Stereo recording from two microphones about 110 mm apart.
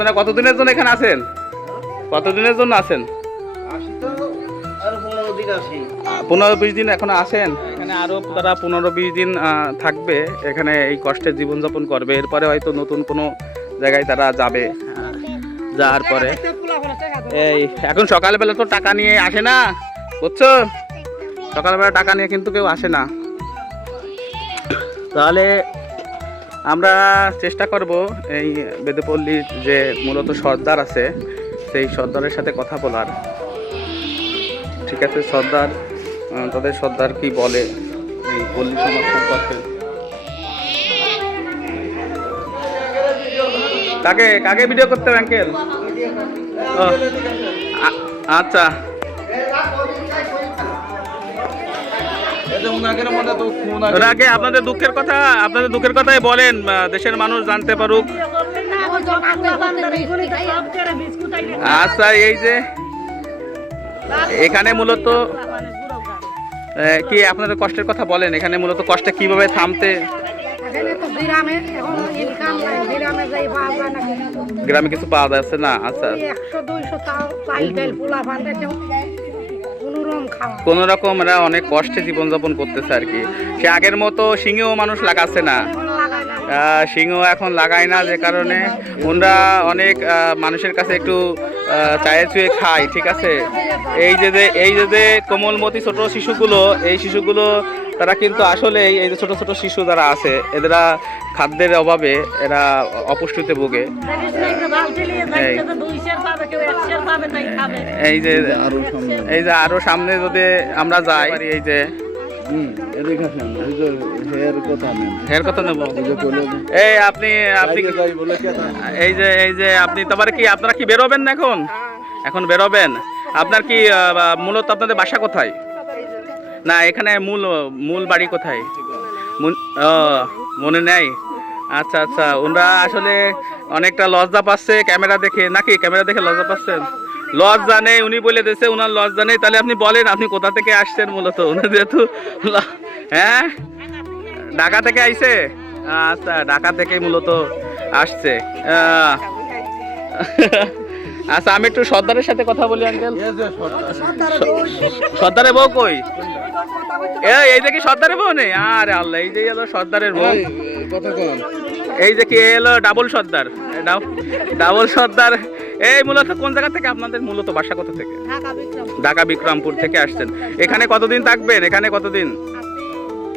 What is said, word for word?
কতদিনের জন্য এখানে আছেন? কতদিনের জন্য আছেন? পনেরো বিশ দিন এখনো আসেন। এখানে আরো তারা পনেরো বিশ দিন থাকবে, এখানে এই কষ্টের জীবনযাপন করবে। এরপরে হয়তো নতুন কোনো জায়গায় তারা যাবে। যাওয়ার পরে এই এখন সকালবেলা তো টাকা নিয়ে আসে না, বুঝছো? সকালবেলা টাকা নিয়ে কিন্তু কেউ আসে না। তাহলে আমরা চেষ্টা করব এই বেদেপল্লীর যে মূলত সর্দার আছে সেই সর্দারের সাথে কথা বলার। ঠিক আছে, সর্দার তাদের সর্দার কি বলে এই পল্লী সমাজ সম্পর্কে। কাকে কাকে ভিডিও করতে হবে আঙ্কেল? আচ্ছা ওনাকে আপনাদের দুঃখের কথা আপনাদের দুঃখের কথাই বলেন, দেশের মানুষ জানতে পারুক। আচ্ছা, এই যে এখানে মূলত কি আপনাদের কষ্টের কথা বলেন, এখানে মূলত কষ্টে কিভাবে থামতে? গ্রামে কিছু পাওয়া যাচ্ছে না। আচ্ছা, কোন রকম এরা অনেক কষ্টে জীবনযাপন করতেছে আর কি। সে আগের মতো সিংহেও মানুষ লাগাচ্ছে না, সিংহ এখন লাগায় না, যে কারণে ওনারা অনেক মানুষের কাছে একটু চায়ে চুয়ে খায়। ঠিক আছে, এই যে এই যে কোমলমতি ছোট শিশুগুলো, এই শিশুগুলো তারা কিন্তু আসলে এই যে ছোট ছোট শিশু যারা আছে এরা খাদ্যের অভাবে এরা অপুষ্টিতে ভোগে। এই যে এই যে আরো সামনে যদি আমরা যাই, এই যে হের কথা নেব। এই আপনি আপনি এই যে এই যে আপনি তারপরে কি আপনারা কি বেরোবেন না এখন? এখন বেরোবেন? আপনার কি মূলত আপনাদের বাসা কোথায়? না, এখানে মূল মূল বাড়ি কোথায় মনে নেই? আচ্ছা আচ্ছা, ওনারা আসলে অনেকটা লজ্জা পাচ্ছে ক্যামেরা দেখে, নাকি? ক্যামেরা দেখে লজ্জা পাচ্ছেন? লজ্জা নেই, উনি বলে দিয়েছে ওনার লজ্জা নেই। তাহলে আপনি বলেন আপনি কোথা থেকে আসছেন মূলত? উনি যেহেতু হ্যাঁ ঢাকা থেকে আইছে। আচ্ছা, ঢাকা থেকে মূলত আসছে। আচ্ছা, আমি একটু সর্দারের সাথে কথা বলি আঙ্কেল। সর্দারের বউ কই? এই যে কি সর্দারের বউ নেই? আরে আল্লাহ, এই যে এলো সর্দারের বউ। এই যে কি এলো ডাবল সর্দার, ডাবল সর্দার। এই মূলত কোন জায়গা থেকে আপনাদের মূলত বাসা কোথা থেকে? ঢাকা বিক্রমপুর থেকে আসছেন। এখানে কতদিন থাকবেন? এখানে কতদিন?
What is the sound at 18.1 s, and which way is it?
Speech, 10° left (ahead or behind).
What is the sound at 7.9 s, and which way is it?
Speech, 50° left (ahead or behind).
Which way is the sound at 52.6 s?
Centre (ahead or behind).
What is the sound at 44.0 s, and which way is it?
Speech, 20° left (ahead or behind).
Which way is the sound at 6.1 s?
30° left (ahead or behind).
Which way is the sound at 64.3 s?
10° left (ahead or behind).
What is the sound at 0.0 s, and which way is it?
Speech, 30° left (ahead or behind).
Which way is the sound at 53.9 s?
20° left (ahead or behind).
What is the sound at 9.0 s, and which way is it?
Speech, 15° left (ahead or behind).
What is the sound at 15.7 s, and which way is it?
Speech, 50° left (ahead or behind).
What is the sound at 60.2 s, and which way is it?
Speech, centre (ahead or behind).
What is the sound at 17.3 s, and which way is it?
Speech, 60° left (ahead or behind).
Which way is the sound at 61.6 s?
10° left (ahead or behind).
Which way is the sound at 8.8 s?
30° left (ahead or behind).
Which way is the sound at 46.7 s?
10° left (ahead or behind).